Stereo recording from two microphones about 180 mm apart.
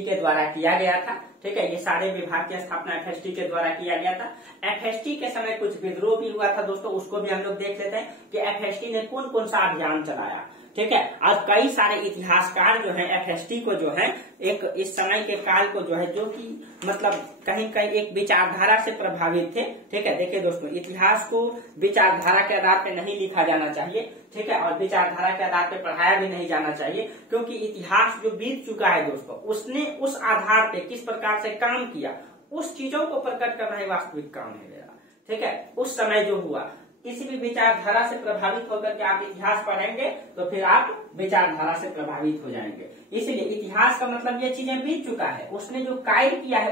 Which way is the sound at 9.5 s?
20° right (ahead or behind).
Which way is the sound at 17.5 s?
50° right (ahead or behind).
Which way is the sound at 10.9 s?
45° right (ahead or behind).